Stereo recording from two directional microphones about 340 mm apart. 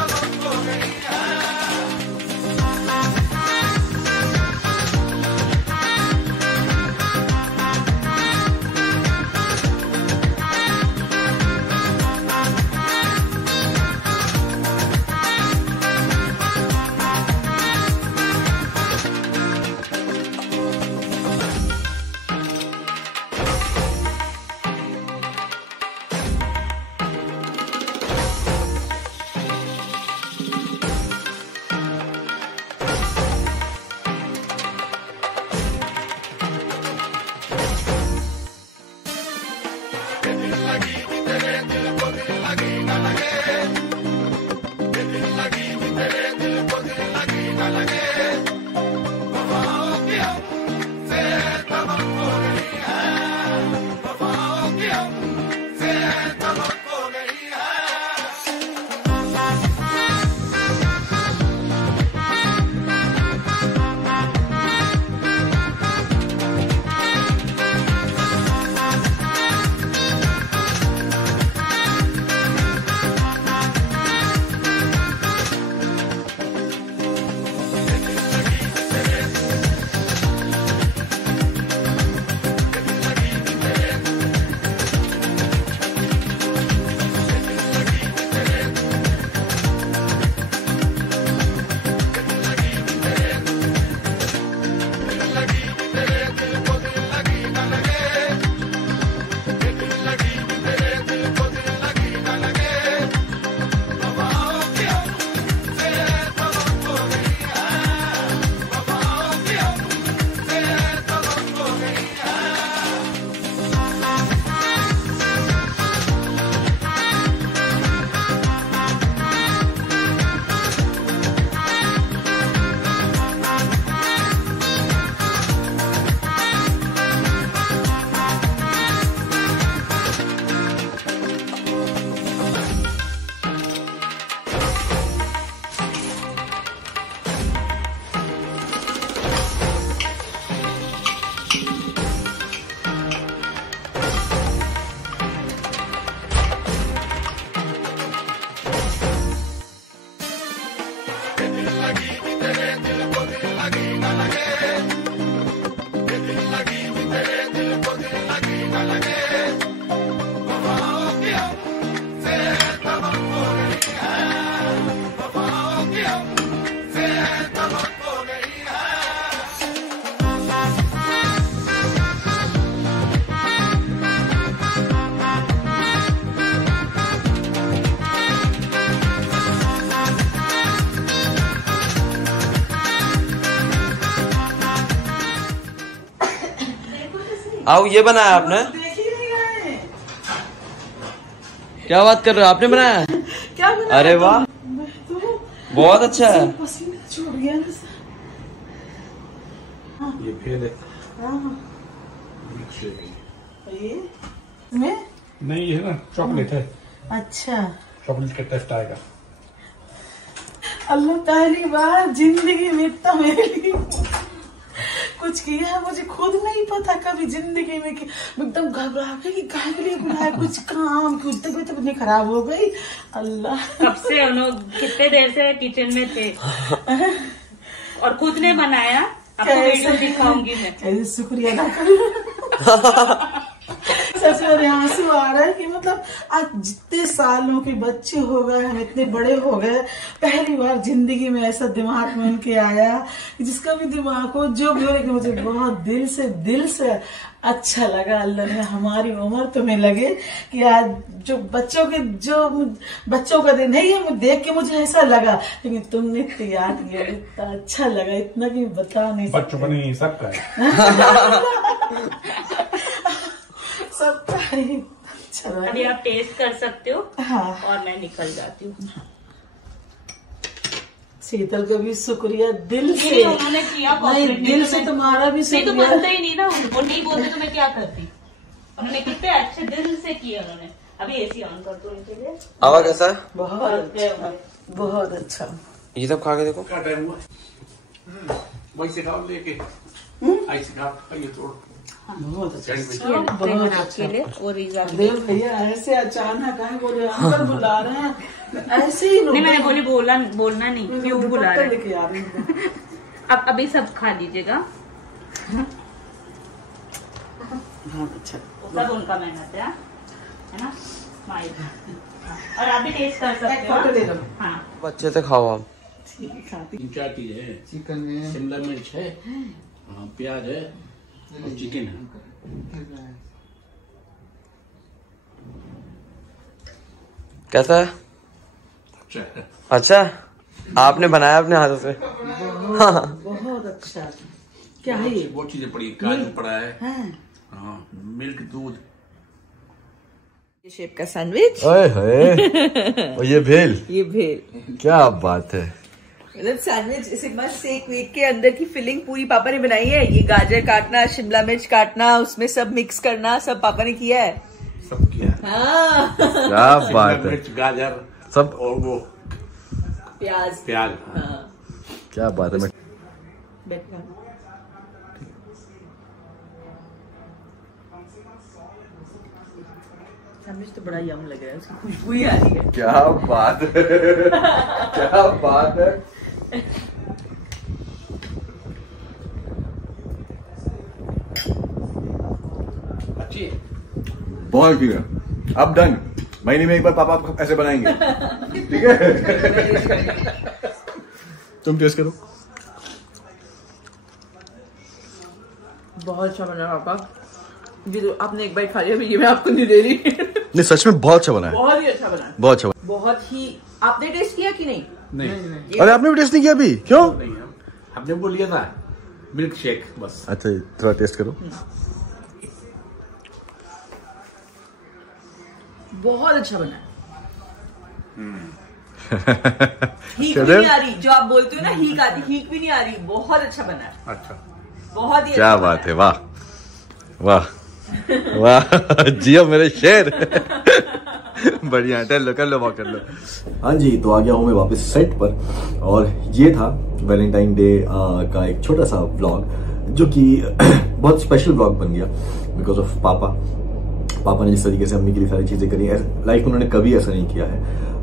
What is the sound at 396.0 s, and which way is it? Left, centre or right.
A man's voice, centre.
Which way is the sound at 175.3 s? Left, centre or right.
Centre.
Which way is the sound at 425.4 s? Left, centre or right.
Centre.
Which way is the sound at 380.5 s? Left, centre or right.
Centre.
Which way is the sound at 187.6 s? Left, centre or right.
Centre.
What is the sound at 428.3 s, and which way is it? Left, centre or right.
Speech, centre.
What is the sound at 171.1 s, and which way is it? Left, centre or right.
Music, centre.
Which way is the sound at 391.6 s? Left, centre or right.
Left.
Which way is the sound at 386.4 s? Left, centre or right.
Centre.